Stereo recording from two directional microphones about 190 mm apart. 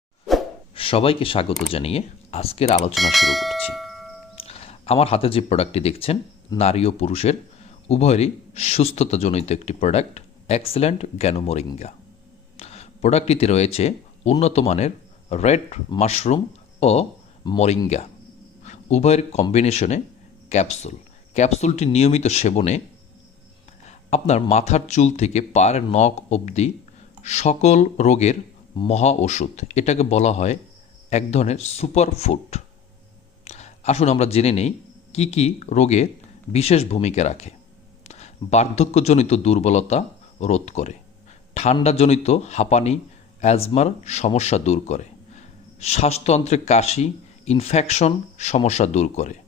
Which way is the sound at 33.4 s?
35° left (ahead or behind).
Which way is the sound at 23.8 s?
35° left (ahead or behind).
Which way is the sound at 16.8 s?
35° left (ahead or behind).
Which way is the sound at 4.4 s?
30° left (ahead or behind).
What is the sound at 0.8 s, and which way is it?
Speech, 30° left (ahead or behind).